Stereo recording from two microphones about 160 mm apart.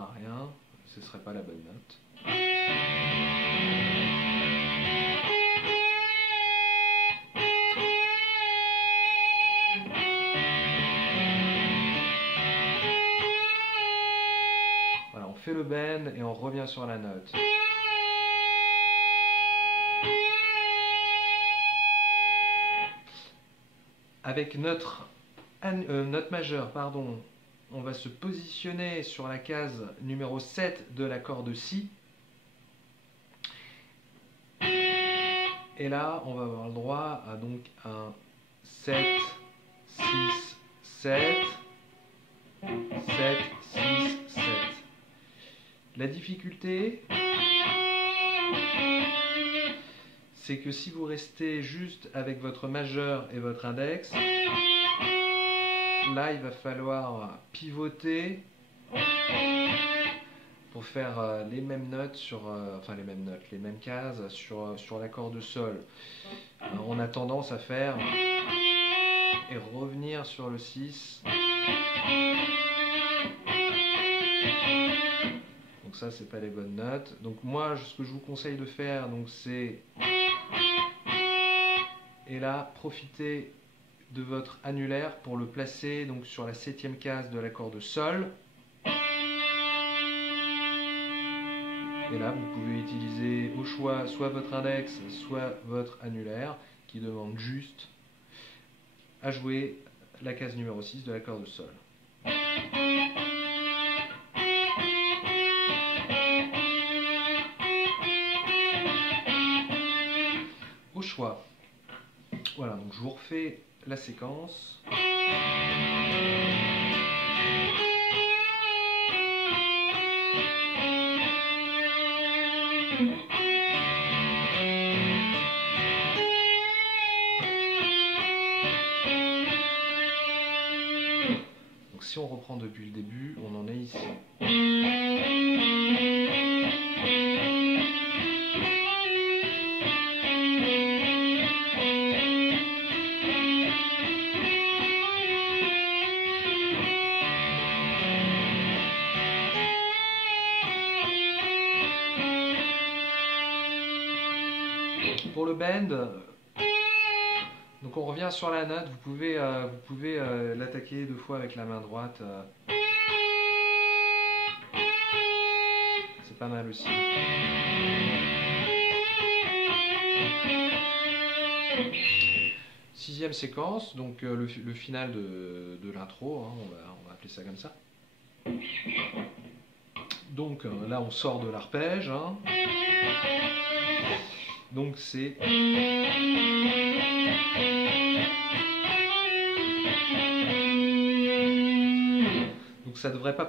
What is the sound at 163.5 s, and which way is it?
Music, 25° left (ahead or behind).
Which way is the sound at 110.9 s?
5° left (ahead or behind).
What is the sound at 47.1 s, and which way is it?
Music, 50° left (ahead or behind).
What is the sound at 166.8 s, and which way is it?
Speech, 50° left (ahead or behind).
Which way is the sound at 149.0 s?
50° left (ahead or behind).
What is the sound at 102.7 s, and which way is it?
Music, 50° left (ahead or behind).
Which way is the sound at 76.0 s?
5° left (ahead or behind).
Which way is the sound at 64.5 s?
5° left (ahead or behind).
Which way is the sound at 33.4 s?
10° left (ahead or behind).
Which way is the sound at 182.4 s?
50° left (ahead or behind).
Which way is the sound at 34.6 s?
50° left (ahead or behind).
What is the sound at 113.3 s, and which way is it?
Speech, 5° left (ahead or behind).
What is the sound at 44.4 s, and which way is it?
Music, 50° left (ahead or behind).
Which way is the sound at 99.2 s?
10° left (ahead or behind).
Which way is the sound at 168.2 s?
50° left (ahead or behind).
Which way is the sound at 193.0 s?
5° left (ahead or behind).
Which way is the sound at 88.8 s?
50° left (ahead or behind).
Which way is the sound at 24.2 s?
5° left (ahead or behind).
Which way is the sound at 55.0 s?
55° left (ahead or behind).